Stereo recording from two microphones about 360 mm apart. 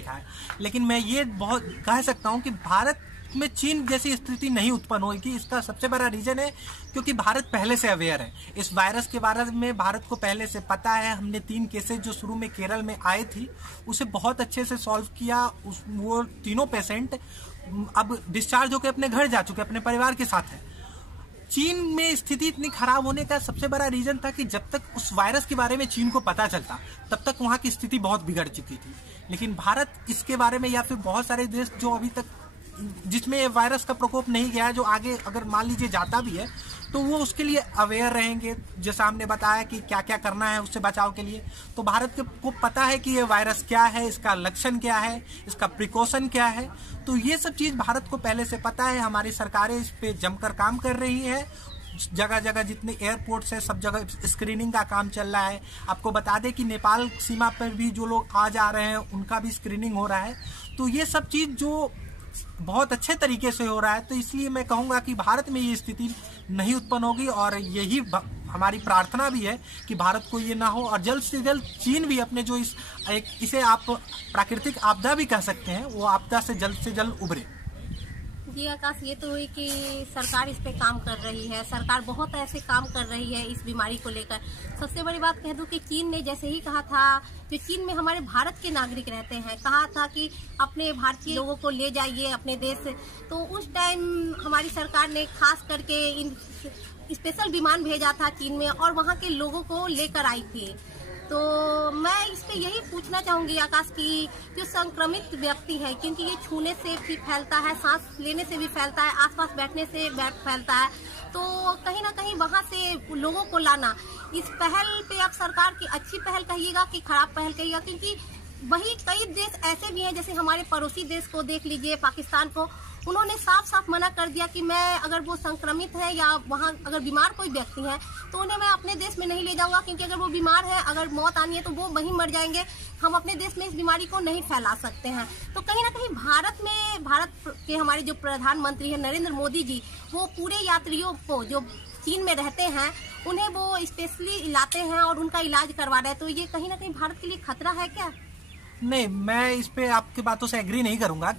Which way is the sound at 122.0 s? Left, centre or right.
Centre.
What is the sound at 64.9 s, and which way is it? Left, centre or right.
Speech, centre.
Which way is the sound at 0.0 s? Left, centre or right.
Centre.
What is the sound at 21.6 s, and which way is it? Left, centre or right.
Speech, centre.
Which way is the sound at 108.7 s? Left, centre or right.
Centre.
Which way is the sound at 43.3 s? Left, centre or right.
Centre.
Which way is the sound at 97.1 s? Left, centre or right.
Centre.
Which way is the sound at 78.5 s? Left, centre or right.
Centre.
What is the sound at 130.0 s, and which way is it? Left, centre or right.
A woman's voice, centre.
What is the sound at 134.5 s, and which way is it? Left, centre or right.
A woman's voice, centre.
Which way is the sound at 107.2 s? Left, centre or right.
Centre.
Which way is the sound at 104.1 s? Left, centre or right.
Left.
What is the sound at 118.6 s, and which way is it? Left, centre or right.
A woman's voice, centre.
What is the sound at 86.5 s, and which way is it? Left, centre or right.
A woman's voice, centre.